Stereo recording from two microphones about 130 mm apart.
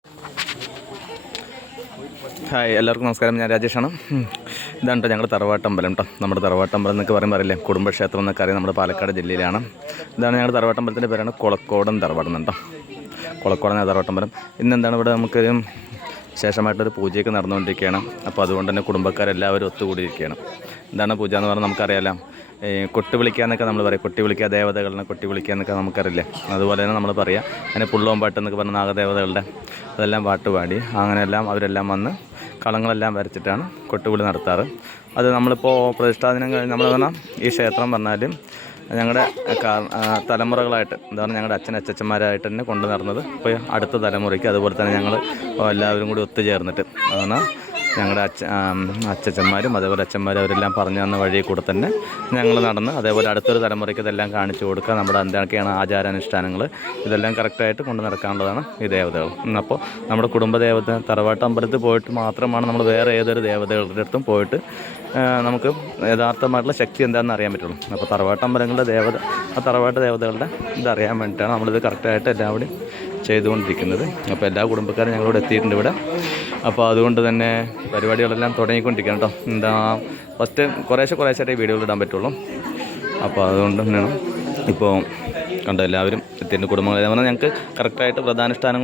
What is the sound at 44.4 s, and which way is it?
Speech, 20° left (ahead or behind).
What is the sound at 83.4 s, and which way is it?
Speech, 10° left (ahead or behind).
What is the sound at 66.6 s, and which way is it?
Speech, 15° left (ahead or behind).